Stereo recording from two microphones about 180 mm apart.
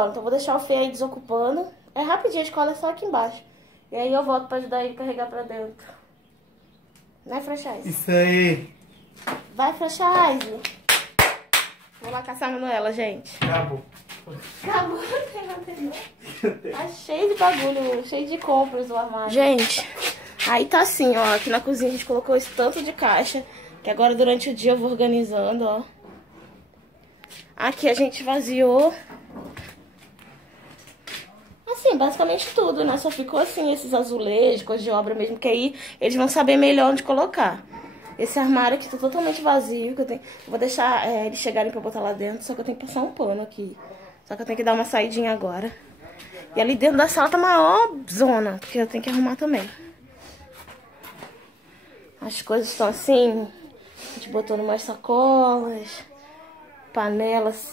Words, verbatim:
Então vou deixar o Fê aí desocupando. É rapidinho, a escola é só aqui embaixo. E aí eu volto pra ajudar ele a carregar pra dentro. Né, Franchise? Isso aí. Vai, Franchise. Vou lá caçar a Manuela, gente. Acabou. Acabou, tá cheio de bagulho, cheio de compras o armário. Gente, aí tá assim, ó. Aqui na cozinha a gente colocou esse tanto de caixa. Que agora durante o dia eu vou organizando, ó. Aqui a gente vaziou. Assim, basicamente tudo, né? Só ficou assim, esses azulejos, coisa de obra mesmo. Que aí eles vão saber melhor onde colocar. Esse armário aqui tá totalmente vazio. Que eu, tenho... eu vou deixar é, eles chegarem pra botar lá dentro. Só que eu tenho que passar um pano aqui. Só que eu tenho que dar uma saidinha agora. E ali dentro da sala tá maior zona. Porque eu tenho que arrumar também. As coisas estão assim. A gente botou numas sacolas. Panela assim.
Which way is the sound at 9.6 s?
20° right (ahead or behind).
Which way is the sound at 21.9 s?
20° right (ahead or behind).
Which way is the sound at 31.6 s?
30° right (ahead or behind).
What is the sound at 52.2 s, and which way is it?
Speech, 15° left (ahead or behind).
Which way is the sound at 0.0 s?
20° right (ahead or behind).